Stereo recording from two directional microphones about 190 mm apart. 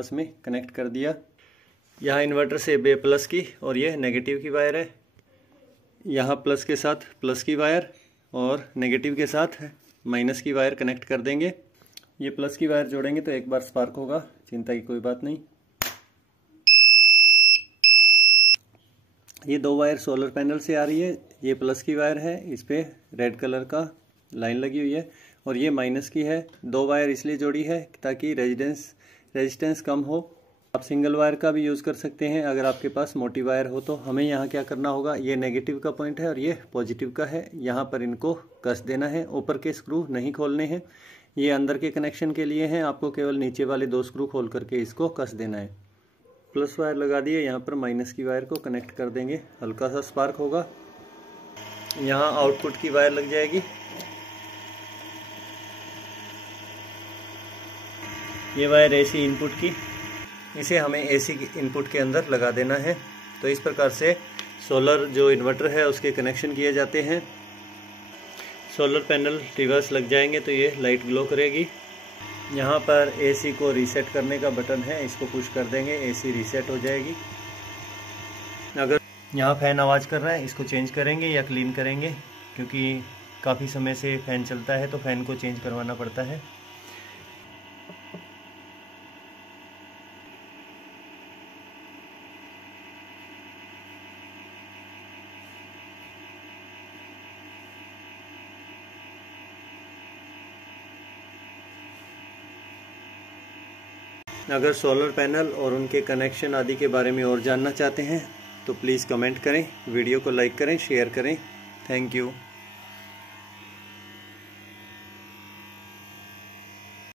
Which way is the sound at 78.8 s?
15° left (ahead or behind).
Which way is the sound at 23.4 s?
5° right (ahead or behind).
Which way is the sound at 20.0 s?
Centre (ahead or behind).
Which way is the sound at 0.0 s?
Centre (ahead or behind).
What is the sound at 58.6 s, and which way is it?
Speech, 25° left (ahead or behind).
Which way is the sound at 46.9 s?
5° right (ahead or behind).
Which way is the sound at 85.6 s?
10° left (ahead or behind).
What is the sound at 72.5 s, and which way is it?
Speech, 5° left (ahead or behind).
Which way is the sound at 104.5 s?
15° left (ahead or behind).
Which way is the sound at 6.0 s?
5° left (ahead or behind).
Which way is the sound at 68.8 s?
30° left (ahead or behind).